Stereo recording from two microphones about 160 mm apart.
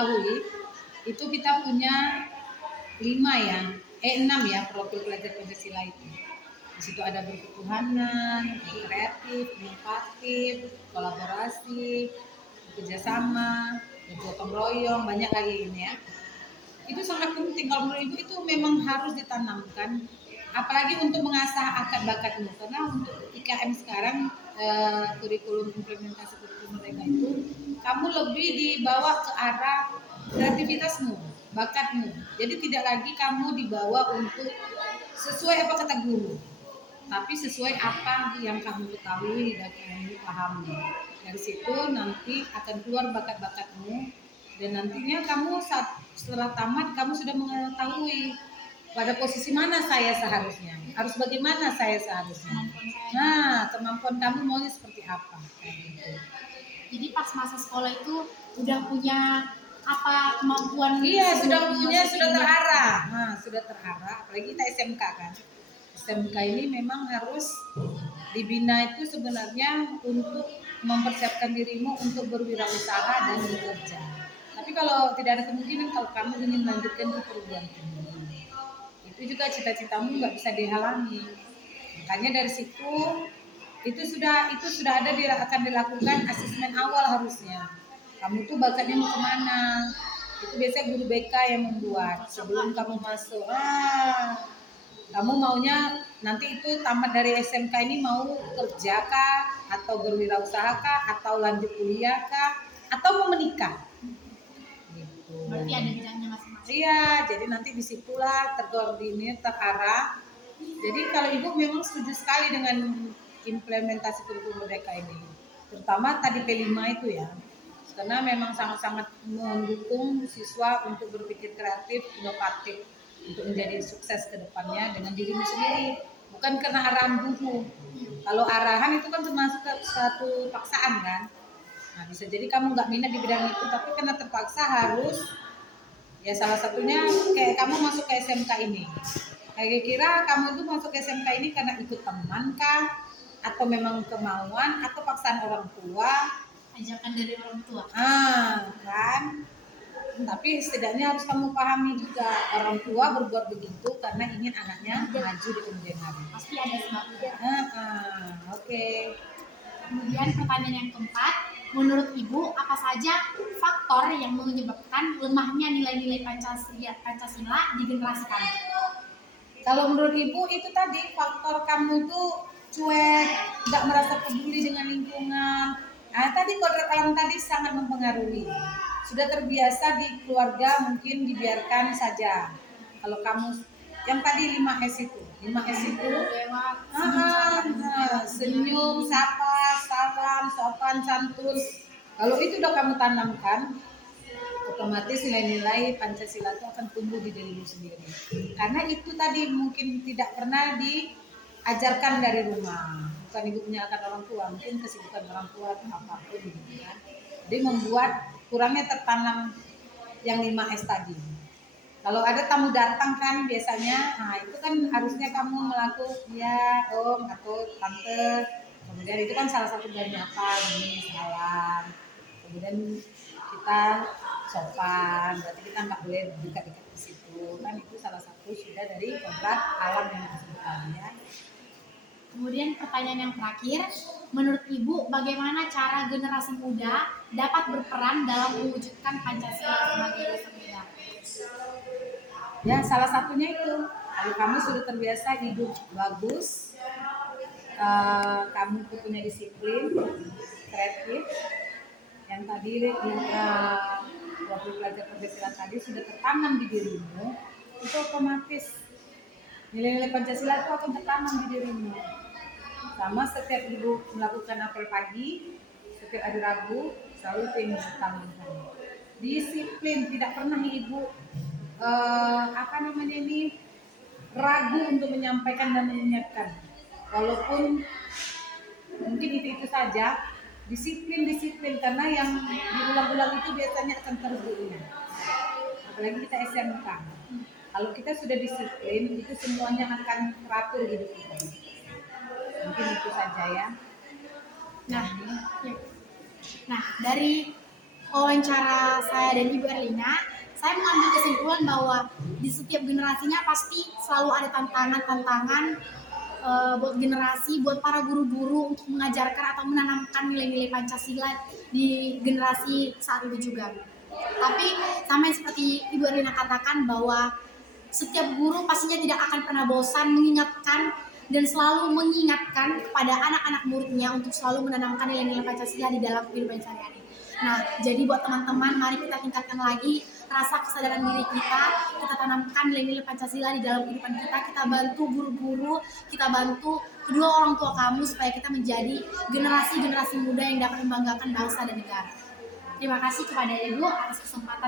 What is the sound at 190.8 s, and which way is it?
A woman's voice, 20° right (ahead or behind).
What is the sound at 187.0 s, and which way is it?
A woman's voice, 15° right (ahead or behind).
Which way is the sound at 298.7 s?
20° left (ahead or behind).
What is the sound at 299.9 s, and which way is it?
Speech, 20° left (ahead or behind).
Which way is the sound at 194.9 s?
15° right (ahead or behind).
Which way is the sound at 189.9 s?
15° right (ahead or behind).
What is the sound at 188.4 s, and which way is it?
A woman's voice, 15° right (ahead or behind).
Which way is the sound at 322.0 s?
20° left (ahead or behind).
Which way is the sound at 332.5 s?
15° left (ahead or behind).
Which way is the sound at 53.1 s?
20° right (ahead or behind).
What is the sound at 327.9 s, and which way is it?
A woman's voice, 15° left (ahead or behind).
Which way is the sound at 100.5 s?
15° right (ahead or behind).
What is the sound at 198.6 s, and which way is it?
A woman's voice, 15° right (ahead or behind).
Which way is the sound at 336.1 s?
20° left (ahead or behind).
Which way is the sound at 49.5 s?
20° right (ahead or behind).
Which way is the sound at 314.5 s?
20° left (ahead or behind).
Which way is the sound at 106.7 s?
20° right (ahead or behind).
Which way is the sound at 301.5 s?
20° left (ahead or behind).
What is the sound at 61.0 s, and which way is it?
A woman's voice, 20° right (ahead or behind).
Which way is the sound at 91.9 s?
20° right (ahead or behind).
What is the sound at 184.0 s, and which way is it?
A woman's voice, 15° right (ahead or behind).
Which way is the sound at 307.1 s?
20° left (ahead or behind).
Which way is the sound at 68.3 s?
20° right (ahead or behind).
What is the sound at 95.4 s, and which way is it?
A woman's voice, 20° right (ahead or behind).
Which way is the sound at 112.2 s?
20° right (ahead or behind).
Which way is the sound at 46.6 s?
20° right (ahead or behind).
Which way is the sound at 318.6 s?
20° left (ahead or behind).